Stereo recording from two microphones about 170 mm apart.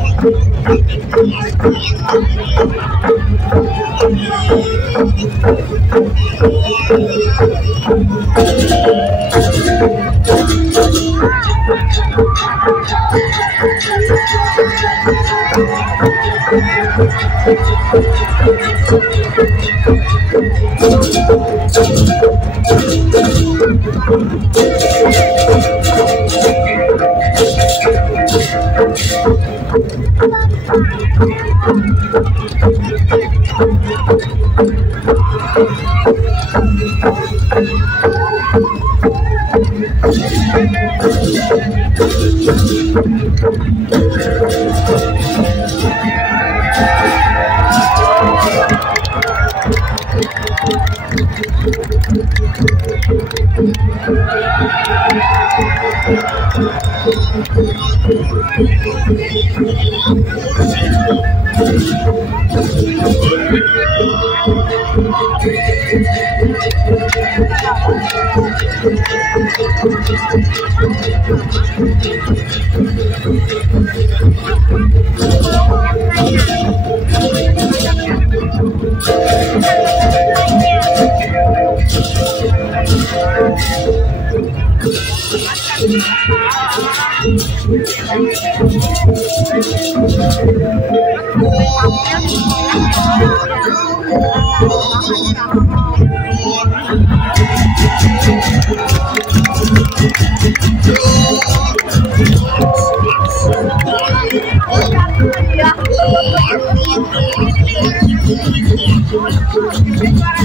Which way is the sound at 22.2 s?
30° left (ahead or behind).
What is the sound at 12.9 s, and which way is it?
Music, 20° left (ahead or behind).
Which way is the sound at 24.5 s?
35° left (ahead or behind).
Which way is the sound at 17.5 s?
25° left (ahead or behind).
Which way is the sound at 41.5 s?
10° right (ahead or behind).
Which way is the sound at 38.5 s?
15° right (ahead or behind).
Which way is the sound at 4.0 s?
Centre (ahead or behind).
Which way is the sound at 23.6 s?
25° left (ahead or behind).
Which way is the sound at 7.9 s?
Centre (ahead or behind).